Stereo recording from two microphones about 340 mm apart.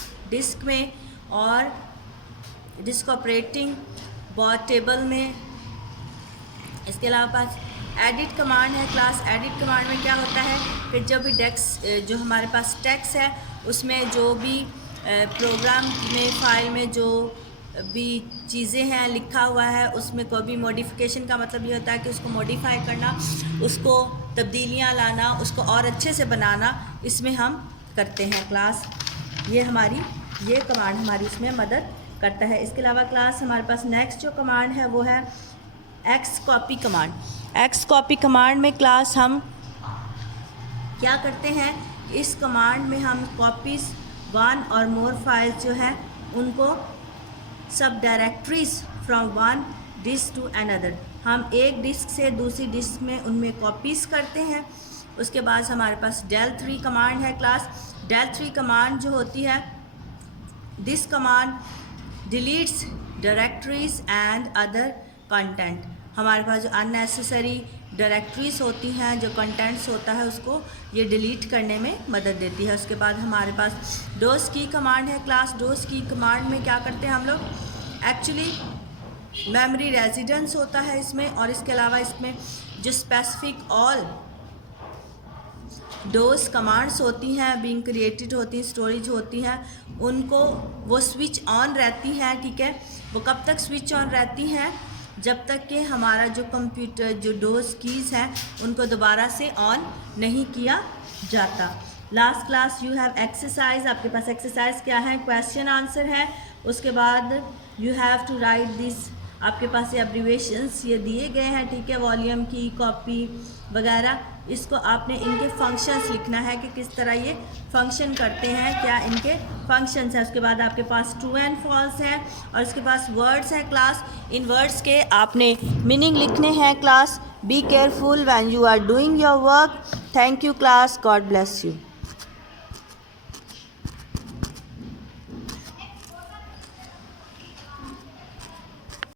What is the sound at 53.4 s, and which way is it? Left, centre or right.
A woman's voice, right.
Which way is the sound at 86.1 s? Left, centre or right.
Right.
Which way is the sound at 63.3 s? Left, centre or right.
Right.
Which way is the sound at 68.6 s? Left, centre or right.
Right.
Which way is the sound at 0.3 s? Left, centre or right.
Right.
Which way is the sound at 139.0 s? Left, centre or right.
Right.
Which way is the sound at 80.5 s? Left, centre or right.
Right.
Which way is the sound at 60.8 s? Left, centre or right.
Right.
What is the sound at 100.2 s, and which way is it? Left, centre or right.
A woman's voice, right.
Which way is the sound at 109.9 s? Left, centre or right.
Right.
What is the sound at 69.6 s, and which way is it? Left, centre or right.
A woman's voice, right.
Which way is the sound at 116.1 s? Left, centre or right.
Right.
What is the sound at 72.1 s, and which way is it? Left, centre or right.
A woman's voice, right.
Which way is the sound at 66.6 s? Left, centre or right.
Right.